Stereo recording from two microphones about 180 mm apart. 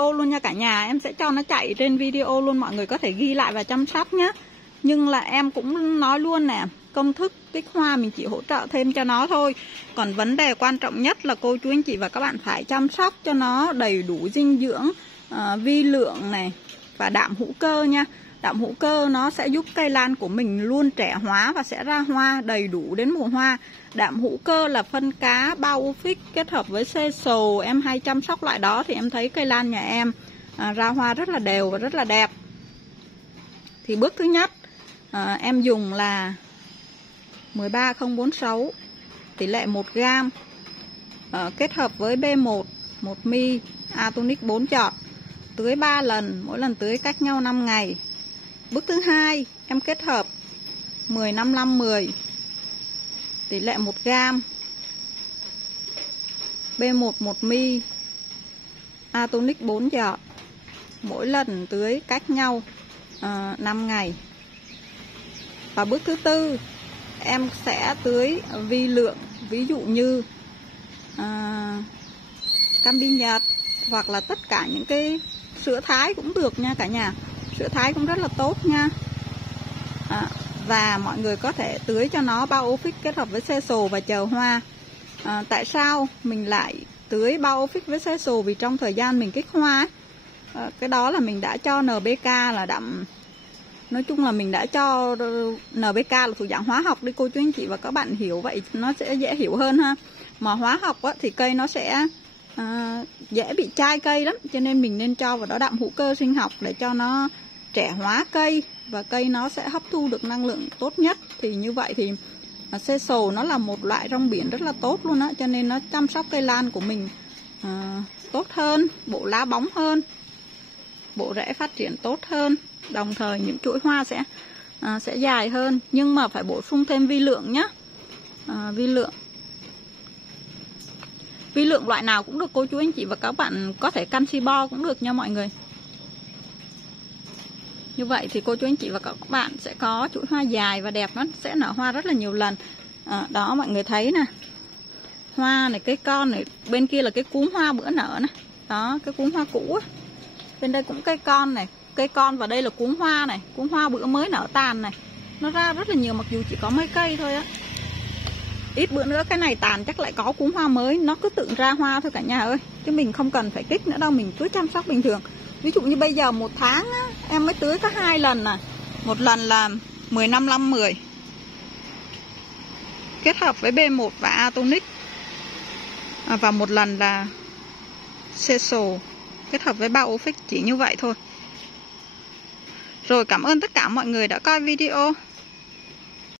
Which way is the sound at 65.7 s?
10° left (ahead or behind).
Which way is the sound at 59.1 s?
10° left (ahead or behind).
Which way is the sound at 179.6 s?
10° left (ahead or behind).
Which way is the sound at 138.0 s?
5° left (ahead or behind).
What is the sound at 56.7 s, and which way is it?
A woman's voice, 10° left (ahead or behind).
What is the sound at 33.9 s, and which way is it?
A woman's voice, 10° left (ahead or behind).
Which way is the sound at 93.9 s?
15° left (ahead or behind).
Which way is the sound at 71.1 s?
15° left (ahead or behind).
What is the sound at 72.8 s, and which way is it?
Speech, 15° left (ahead or behind).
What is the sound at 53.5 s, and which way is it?
A woman's voice, 10° left (ahead or behind).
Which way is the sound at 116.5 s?
15° left (ahead or behind).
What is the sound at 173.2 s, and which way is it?
Speech, 20° left (ahead or behind).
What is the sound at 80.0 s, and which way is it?
Speech, 10° left (ahead or behind).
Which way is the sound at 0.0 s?
15° left (ahead or behind).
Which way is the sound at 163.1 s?
10° left (ahead or behind).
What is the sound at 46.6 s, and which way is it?
A woman's voice, 10° left (ahead or behind).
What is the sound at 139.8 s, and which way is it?
A woman's voice, centre (ahead or behind).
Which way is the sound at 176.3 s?
20° left (ahead or behind).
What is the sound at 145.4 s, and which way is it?
A woman's voice, 10° left (ahead or behind).